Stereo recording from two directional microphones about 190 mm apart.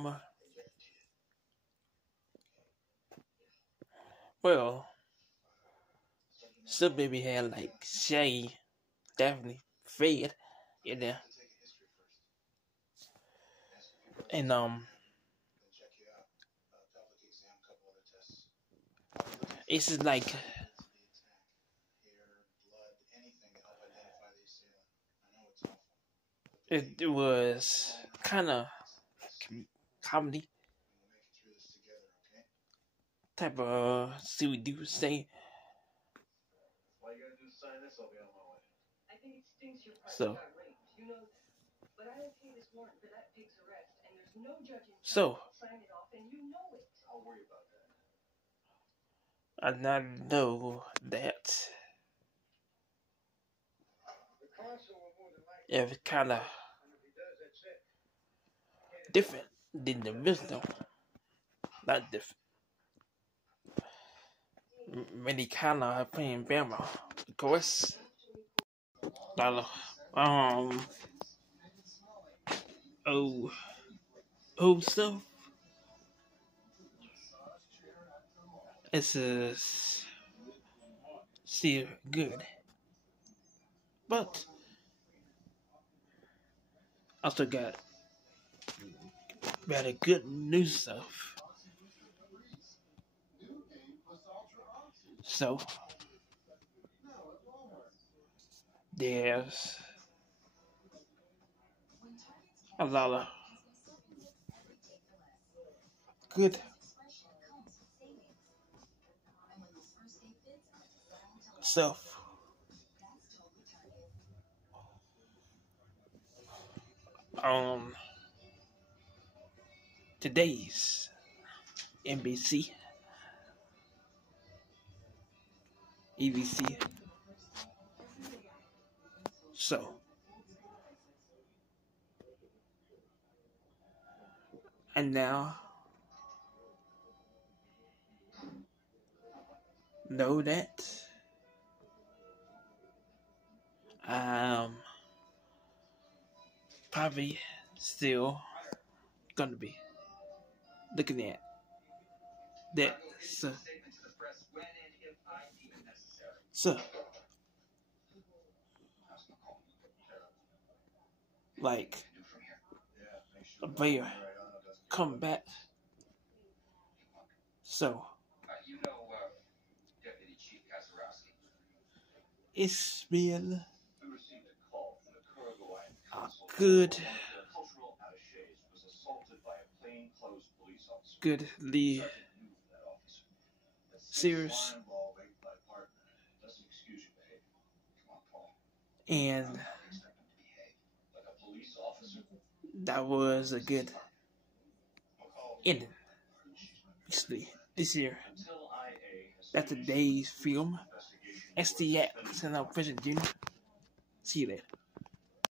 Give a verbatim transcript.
Well, some baby hair like shaggy, definitely fade in there. And um, it's just like it, it was kind of comedy type of see what you say. All you gotta do is sign this, I'll be on my way. I think it stinks your price got raped. You know this. But I okay this warrant for that pig's arrest, and there's no judging. So sign it off, and you know it. I'll worry about that. I not know that. Yeah, it's kind of different than the wisdom. Not different. Many kind of playing Bama, of course. Um. Oh. Oh stuff. This is still good, but I also got rather good new stuff. So there's a lot of good stuff. On today's N B C, E B C. So and now know that um probably still gonna be looking at that. So, so like a player come back. So it's been a good good lead series, and that was a good ending. Basically, this year, that's today's film. S T X and our President Junior See you later.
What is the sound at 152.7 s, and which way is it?
Speech, 10° right (ahead or behind).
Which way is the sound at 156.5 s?
30° right (ahead or behind).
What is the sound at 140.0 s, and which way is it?
Speech, 15° right (ahead or behind).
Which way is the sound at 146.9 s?
5° right (ahead or behind).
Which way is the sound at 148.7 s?
25° left (ahead or behind).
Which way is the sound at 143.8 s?
5° right (ahead or behind).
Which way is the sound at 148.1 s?
10° left (ahead or behind).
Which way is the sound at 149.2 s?
Centre (ahead or behind).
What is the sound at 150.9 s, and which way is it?
Speech, 10° right (ahead or behind).